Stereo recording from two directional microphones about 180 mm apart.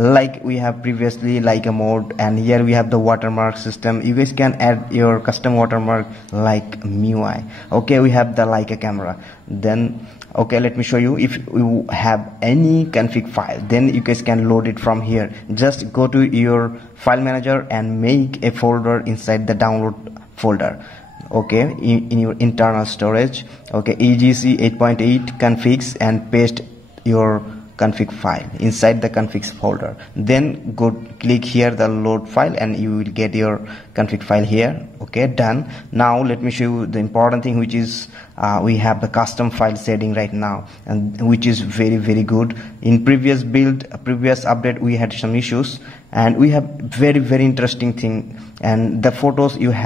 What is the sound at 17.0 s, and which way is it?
A man's voice, 5° left (ahead or behind).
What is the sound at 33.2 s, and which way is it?
A man's voice, centre (ahead or behind).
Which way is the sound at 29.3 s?
15° right (ahead or behind).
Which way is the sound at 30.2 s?
Centre (ahead or behind).